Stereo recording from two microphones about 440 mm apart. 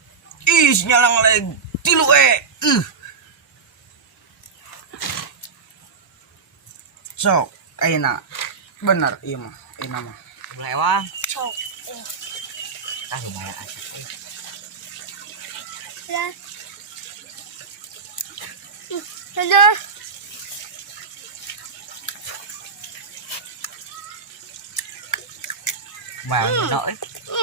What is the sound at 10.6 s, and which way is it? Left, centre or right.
Speech, left.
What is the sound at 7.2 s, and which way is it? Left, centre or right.
Speech, left.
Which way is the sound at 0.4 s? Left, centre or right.
Left.